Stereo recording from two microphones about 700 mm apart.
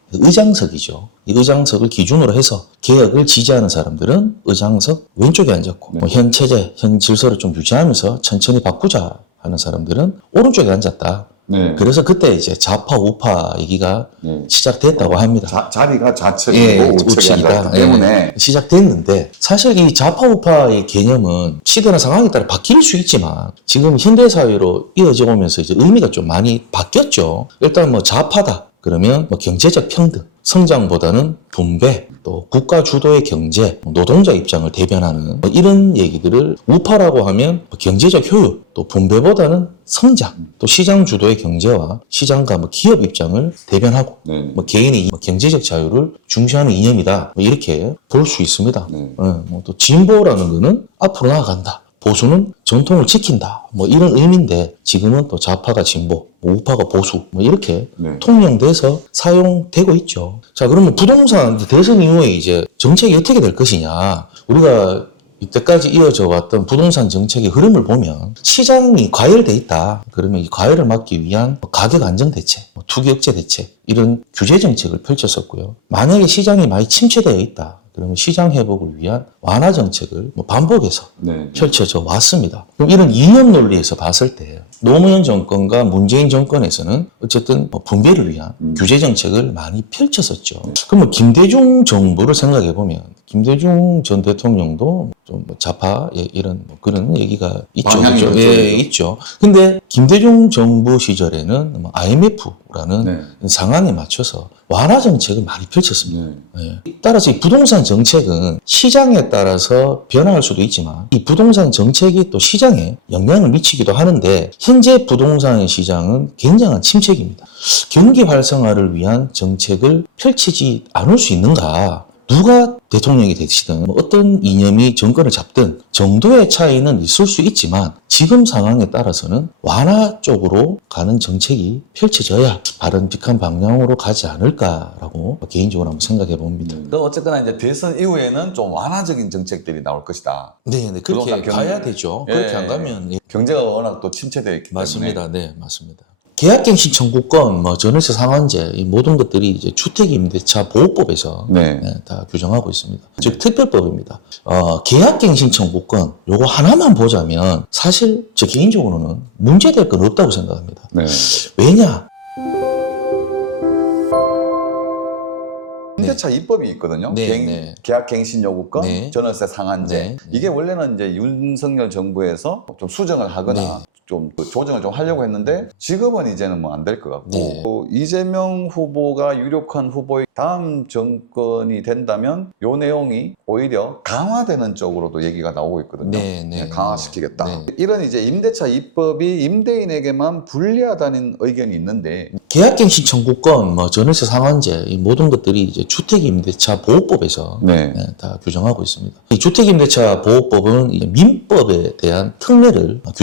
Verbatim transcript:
의장석이죠. 이 의장석을 기준으로 해서 개혁을 지지하는 사람들은 의장석 왼쪽에 앉았고 네. 뭐 현 체제, 현 질서를 좀 유지하면서 천천히 바꾸자 하는 사람들은 오른쪽에 앉았다. 네. 그래서 그때 이제 좌파 우파 얘기가 네. 시작됐다고 합니다. 자, 자리가 좌측이고 예, 우측이 앉았기 때문에 예, 시작됐는데 사실 이 좌파 우파의 개념은 시대나 상황에 따라 바뀔 수 있지만 지금 현대 사회로 이어져 오면서 이제 의미가 좀 많이 바뀌었죠. 일단 뭐 좌파다 그러면 뭐 경제적 평등, 성장보다는 분배, 또 국가 주도의 경제, 노동자 입장을 대변하는 뭐 이런 얘기들을 우파라고 하면 경제적 효율, 또 분배보다는 성장, 또 시장 주도의 경제와 시장과 뭐 기업 입장을 대변하고 네. 뭐 개인의 뭐 경제적 자유를 중시하는 이념이다 뭐 이렇게 볼 수 있습니다. 네. 네. 뭐 또 진보라는 거는 앞으로 나아간다. 보수는 전통을 지킨다. 뭐 이런 의미인데 지금은 또 좌파가 진보, 뭐 우파가 보수 뭐 이렇게 네. 통용돼서 사용되고 있죠. 자, 그러면 부동산 대선 이후에 이제 정책이 어떻게 될 것이냐. 우리가 이때까지 이어져 왔던 부동산 정책의 흐름을 보면 시장이 과열돼 있다. 그러면 이 과열을 막기 위한 가격 안정 대책, 투기 억제 대책 이런 규제 정책을 펼쳤었고요. 만약에 시장이 많이 침체되어 있다. 그러면 시장 회복을 위한 완화 정책을 뭐 반복해서 네. 펼쳐져 왔습니다. 그럼 이런 이념 논리에서 봤을 때 노무현 정권과 문재인 정권에서는 어쨌든 뭐 분배를 위한 음. 규제 정책을 많이 펼쳤었죠. 그럼 뭐 김대중 정부를 생각해 보면 김대중 전 대통령도 좀 좌파 이런 뭐 그런 얘기가 있죠. 그렇죠? 예, 있죠. 근데 김대중 정부 시절에는 아이엠에프라는 네. 상황에 맞춰서 완화 정책을 많이 펼쳤습니다. 네. 예. 따라서 이 부동산 정책은 시장에 따라서 변화할 수도 있지만 이 부동산 정책이 또 시장에 영향을 미치기도 하는데 현재 부동산 시장은 굉장한 침체기입니다. 경기 활성화를 위한 정책을 펼치지 않을 수 있는가? 누가 대통령이 되시든 뭐 어떤 이념이 정권을 잡든 정도의 차이는 있을 수 있지만 지금 상황에 따라서는 완화 쪽으로 가는 정책이 펼쳐져야 바람직한 방향으로 가지 않을까라고 개인적으로 한번 생각해 봅니다. 음. 어쨌거나 이제 대선 이후에는 좀 완화적인 정책들이 나올 것이다. 네, 네 그렇게 가야 되죠. 예, 그렇게 안 가면 예. 경제가 워낙 또 침체되어 있기 때문에 맞습니다. 네, 맞습니다. 계약갱신 청구권, 뭐 전월세 상한제 이 모든 것들이 이제 주택임대차 보호법에서 네. 네, 다 규정하고 있습니다. 즉 특별법입니다. 어, 계약갱신 청구권 요거 하나만 보자면 사실 저 개인적으로는 문제될 건 없다고 생각합니다. 네. 왜냐? 임대차 네. 입법이 있거든요. 네, 갱, 네. 계약갱신 요구권, 네. 전월세 상한제. 네, 네. 이게 원래는 이제 윤석열 정부에서 좀 수정을 하거나. 네. 좀 조정을 좀 하려고 했는데 지금은 이제는 뭐 안 될 것 같고 네. 또 이재명 후보가 유력한 후보의 다음 정권이 된다면 요 내용이 오히려 강화되는 쪽으로도 얘기가 나오고 있거든요. 네, 네, 네, 강화시키겠다. 네. 이런 이제 임대차 입법이 임대인에게만 불리하다는 의견이 있는데 계약갱신 청구권, 뭐 전월세 상한제 이 모든 것들이 이제 주택임대차 보호법에서 네. 네, 다 규정하고 있습니다. 이 주택임대차 보호법은 이제 민법에 대한 특례를 규정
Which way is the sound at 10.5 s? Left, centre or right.
Left.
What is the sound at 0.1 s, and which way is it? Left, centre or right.
Speech, left.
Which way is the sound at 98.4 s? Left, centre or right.
Left.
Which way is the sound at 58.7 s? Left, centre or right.
Left.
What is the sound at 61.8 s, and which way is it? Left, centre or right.
Speech, left.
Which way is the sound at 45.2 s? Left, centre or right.
Left.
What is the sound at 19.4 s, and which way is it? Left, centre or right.
Speech, left.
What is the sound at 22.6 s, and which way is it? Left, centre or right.
Speech, left.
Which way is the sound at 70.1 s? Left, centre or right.
Left.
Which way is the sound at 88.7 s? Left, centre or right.
Left.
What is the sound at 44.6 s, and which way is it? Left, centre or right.
Speech, left.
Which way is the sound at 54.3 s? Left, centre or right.
Left.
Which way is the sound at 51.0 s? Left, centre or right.
Left.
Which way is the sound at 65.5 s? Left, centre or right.
Left.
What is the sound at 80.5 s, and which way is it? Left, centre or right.
A woman's voice, left.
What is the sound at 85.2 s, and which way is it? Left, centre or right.
Speech, left.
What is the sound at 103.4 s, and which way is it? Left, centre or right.
Speech, left.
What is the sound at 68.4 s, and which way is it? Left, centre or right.
A woman's voice, left.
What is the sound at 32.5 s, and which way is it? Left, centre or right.
Speech, left.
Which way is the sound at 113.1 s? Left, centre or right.
Left.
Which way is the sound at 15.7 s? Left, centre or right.
Right.